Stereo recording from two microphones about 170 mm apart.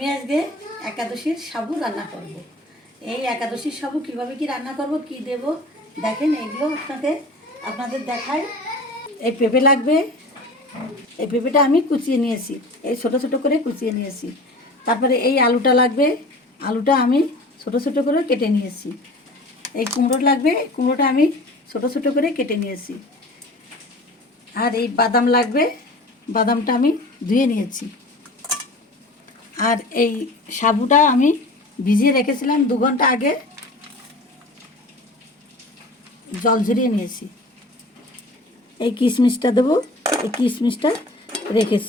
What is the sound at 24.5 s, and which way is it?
A woman's voice, 65° left (ahead or behind).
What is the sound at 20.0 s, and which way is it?
A woman's voice, 60° left (ahead or behind).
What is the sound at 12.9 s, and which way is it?
A woman's voice, 60° left (ahead or behind).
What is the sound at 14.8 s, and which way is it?
A woman's voice, 65° left (ahead or behind).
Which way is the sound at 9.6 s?
55° left (ahead or behind).